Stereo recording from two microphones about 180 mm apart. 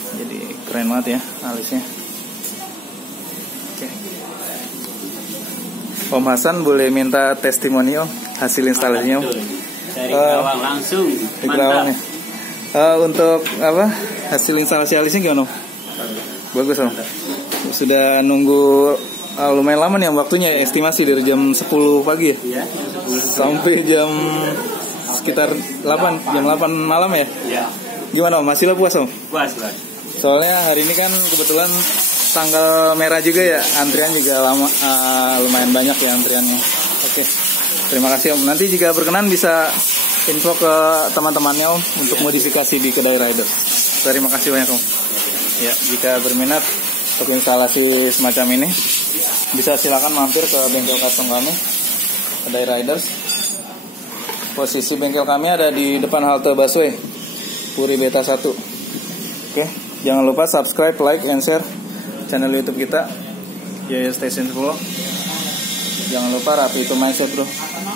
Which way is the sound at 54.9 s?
30° left (ahead or behind).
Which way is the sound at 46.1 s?
10° right (ahead or behind).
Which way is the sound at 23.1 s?
25° left (ahead or behind).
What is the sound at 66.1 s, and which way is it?
Speech, 25° right (ahead or behind).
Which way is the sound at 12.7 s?
Centre (ahead or behind).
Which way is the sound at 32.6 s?
15° right (ahead or behind).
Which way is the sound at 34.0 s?
20° left (ahead or behind).